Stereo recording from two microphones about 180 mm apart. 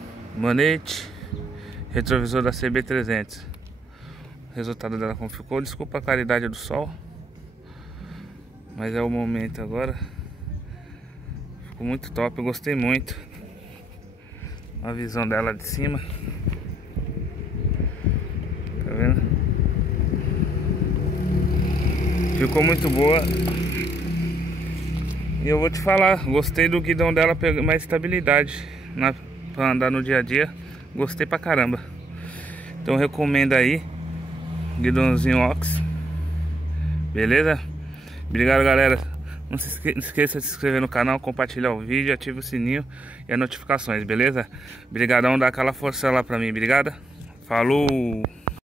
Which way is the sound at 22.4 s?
20° left (ahead or behind).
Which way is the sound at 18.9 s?
10° left (ahead or behind).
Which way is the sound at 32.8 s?
Centre (ahead or behind).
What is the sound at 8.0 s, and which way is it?
Vehicle, centre (ahead or behind).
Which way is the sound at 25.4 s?
20° left (ahead or behind).